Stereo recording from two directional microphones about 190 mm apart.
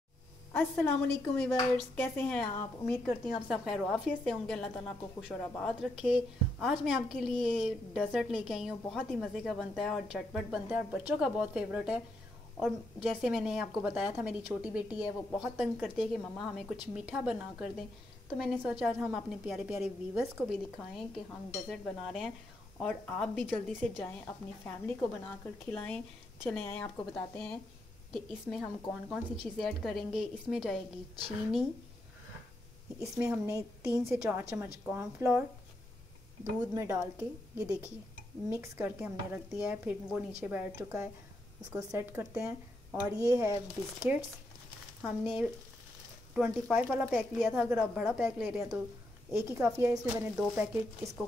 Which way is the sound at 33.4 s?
15° right (ahead or behind).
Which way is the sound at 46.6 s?
10° right (ahead or behind).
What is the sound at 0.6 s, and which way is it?
A woman's voice, 10° left (ahead or behind).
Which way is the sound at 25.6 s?
5° left (ahead or behind).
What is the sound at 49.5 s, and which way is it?
Speech, 15° right (ahead or behind).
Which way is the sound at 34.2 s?
5° right (ahead or behind).